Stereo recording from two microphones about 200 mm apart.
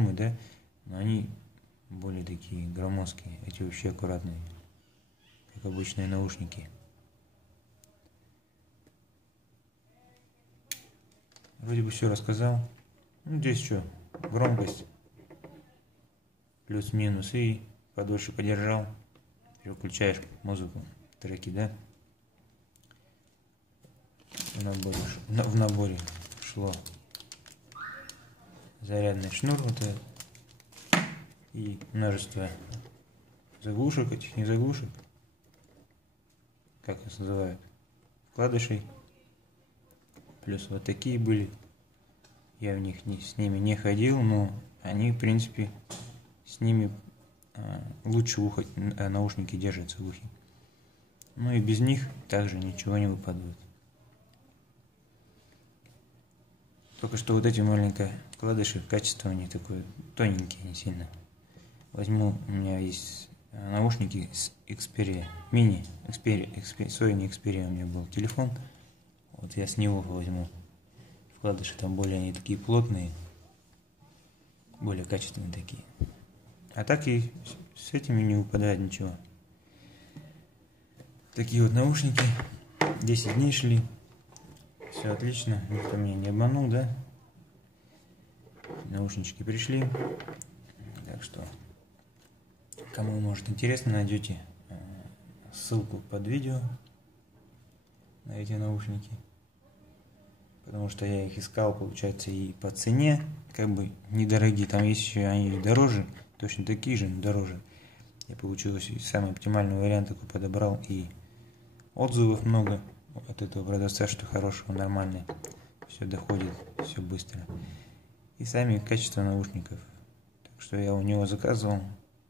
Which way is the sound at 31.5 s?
45° left (ahead or behind).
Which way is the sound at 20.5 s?
50° left (ahead or behind).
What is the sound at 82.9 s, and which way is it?
Dishes, 45° left (ahead or behind).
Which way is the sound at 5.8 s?
50° left (ahead or behind).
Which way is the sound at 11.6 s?
50° left (ahead or behind).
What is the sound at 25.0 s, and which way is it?
Speech, 45° left (ahead or behind).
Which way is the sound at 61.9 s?
50° left (ahead or behind).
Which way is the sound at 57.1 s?
50° left (ahead or behind).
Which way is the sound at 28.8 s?
45° left (ahead or behind).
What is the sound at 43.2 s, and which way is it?
Speech, 50° left (ahead or behind).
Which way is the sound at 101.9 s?
40° left (ahead or behind).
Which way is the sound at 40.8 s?
50° left (ahead or behind).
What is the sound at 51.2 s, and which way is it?
Speech, 50° left (ahead or behind).